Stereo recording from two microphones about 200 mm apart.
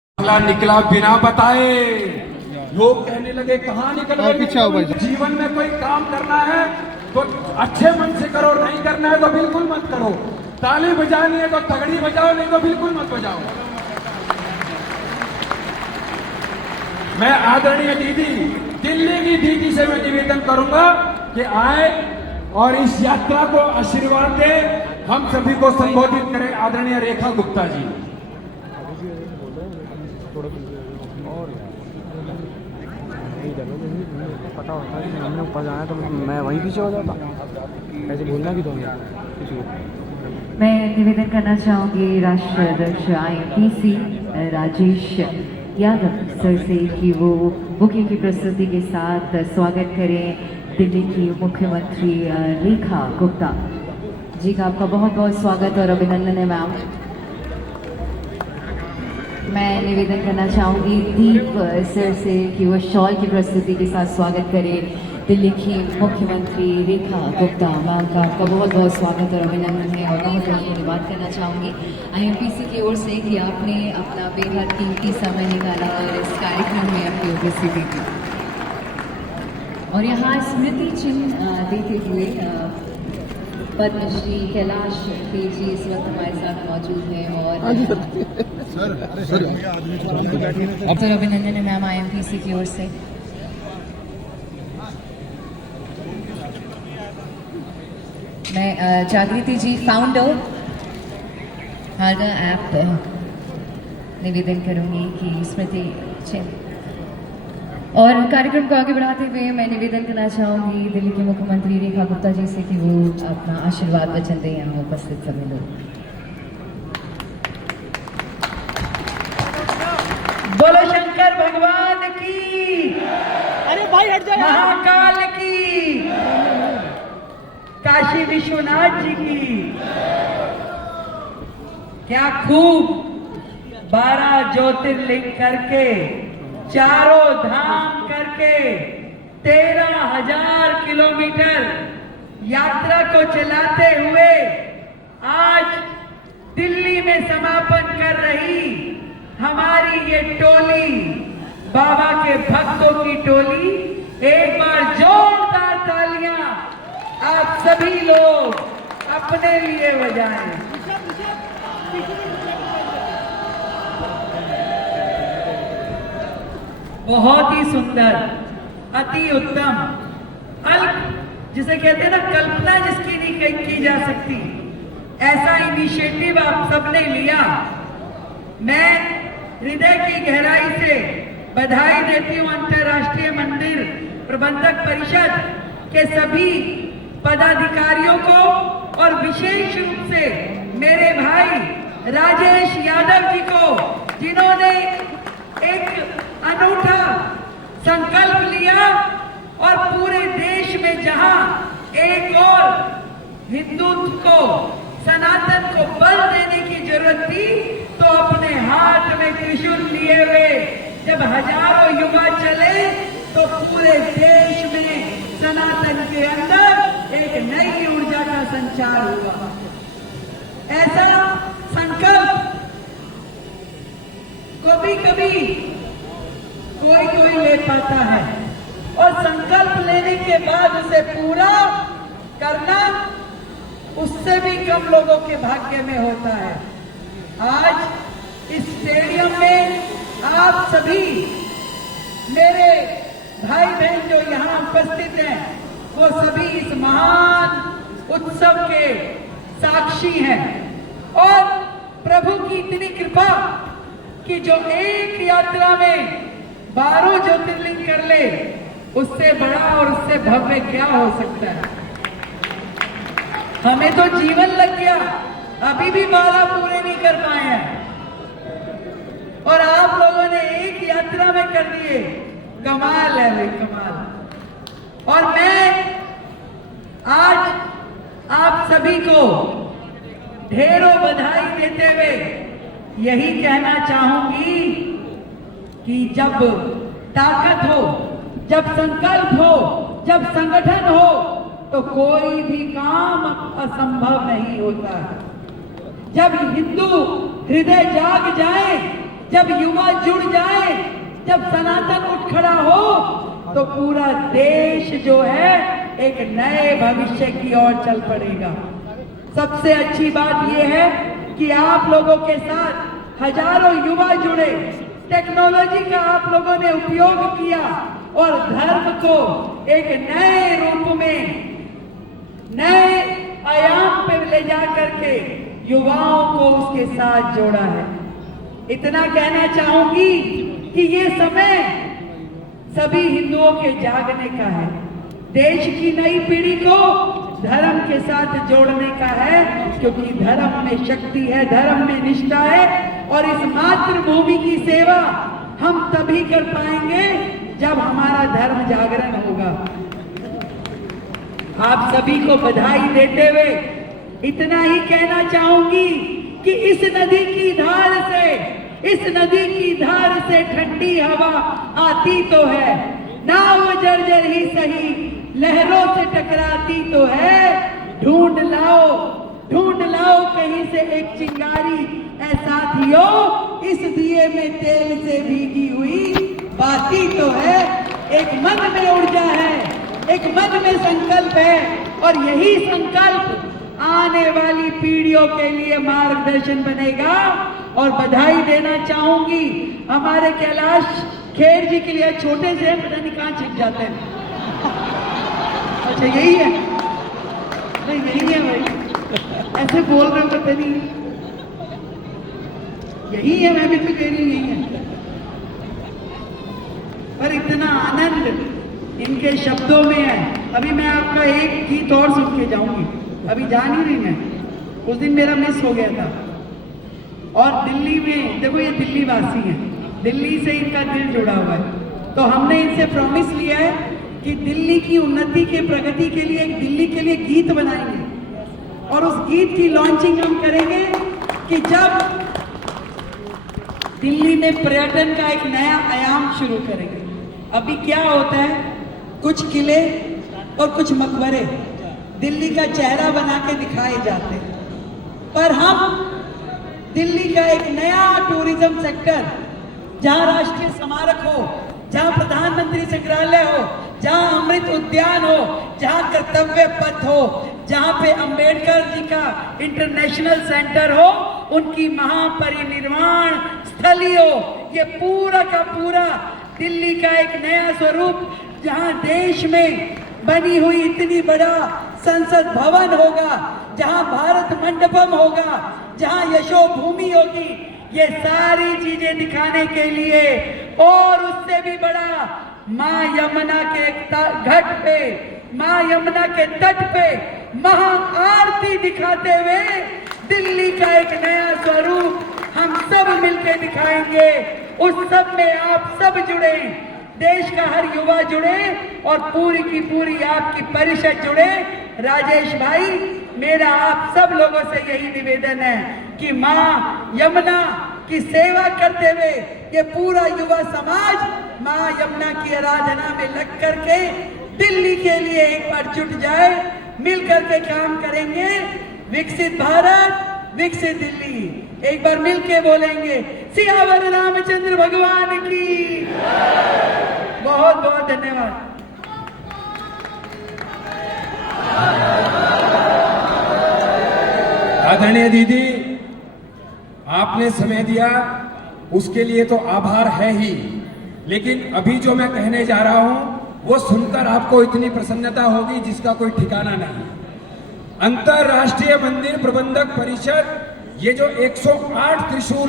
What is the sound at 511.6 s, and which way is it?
A man's voice, 55° right (ahead or behind).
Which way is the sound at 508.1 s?
55° right (ahead or behind).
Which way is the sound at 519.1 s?
55° right (ahead or behind).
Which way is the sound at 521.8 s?
55° right (ahead or behind).